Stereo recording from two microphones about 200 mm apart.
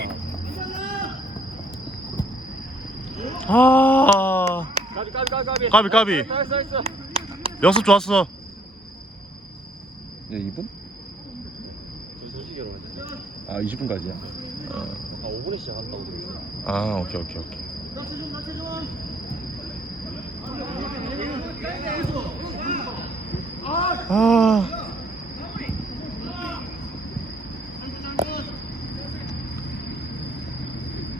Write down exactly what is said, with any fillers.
아 까비 까비 까비 까비 까비 나이스 나이스 연습 좋았어. 네, 이 분? 저희 소식이로 가자. 아 이십 분까지야? 어. 아 오 분에 시작한다고 들었어요. 아 오케이 오케이 오케이. 아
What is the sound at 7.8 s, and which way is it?
Speech, 5° left (ahead or behind).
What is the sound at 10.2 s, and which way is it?
Speech, 5° right (ahead or behind).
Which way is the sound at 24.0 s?
Centre (ahead or behind).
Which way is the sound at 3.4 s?
10° left (ahead or behind).